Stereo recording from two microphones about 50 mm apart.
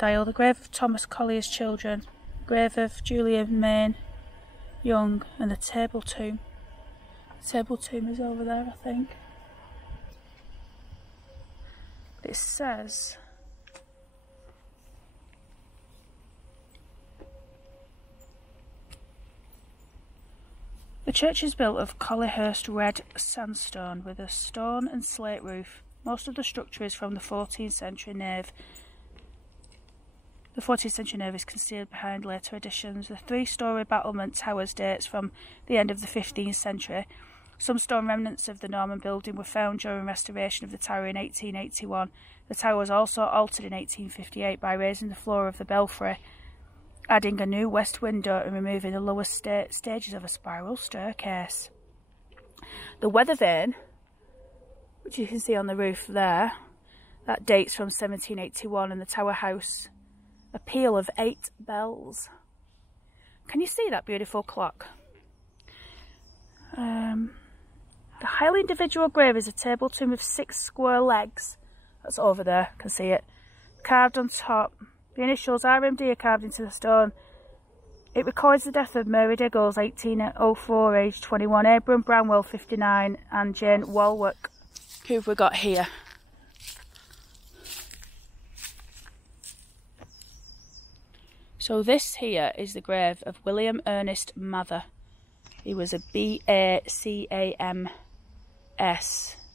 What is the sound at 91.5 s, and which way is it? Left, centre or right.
A woman's voice, left.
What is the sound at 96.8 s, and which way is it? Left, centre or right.
A woman's voice, left.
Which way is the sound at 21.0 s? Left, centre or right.
Left.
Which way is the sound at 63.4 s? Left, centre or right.
Left.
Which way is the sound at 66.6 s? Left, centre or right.
Left.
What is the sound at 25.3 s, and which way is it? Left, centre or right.
Speech, left.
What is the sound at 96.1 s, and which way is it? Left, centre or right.
A woman's voice, left.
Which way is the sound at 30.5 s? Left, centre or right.
Left.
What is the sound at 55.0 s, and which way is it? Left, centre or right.
Speech, left.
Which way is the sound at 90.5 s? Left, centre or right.
Right.